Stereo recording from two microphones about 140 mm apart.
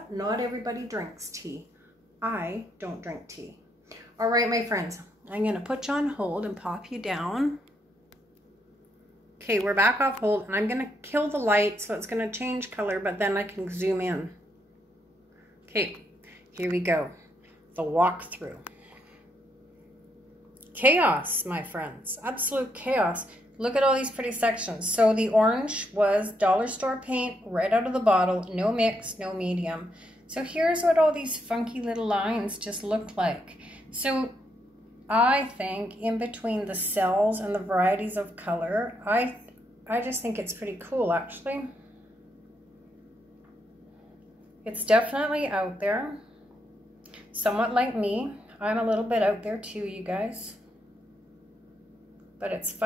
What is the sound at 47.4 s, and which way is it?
A woman's voice, 5° right (ahead or behind).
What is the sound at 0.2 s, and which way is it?
A woman's voice, 25° right (ahead or behind).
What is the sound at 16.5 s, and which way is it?
A woman's voice, 15° right (ahead or behind).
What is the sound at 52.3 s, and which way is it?
A woman's voice, 10° right (ahead or behind).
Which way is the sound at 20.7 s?
10° right (ahead or behind).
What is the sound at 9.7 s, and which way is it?
A woman's voice, 15° right (ahead or behind).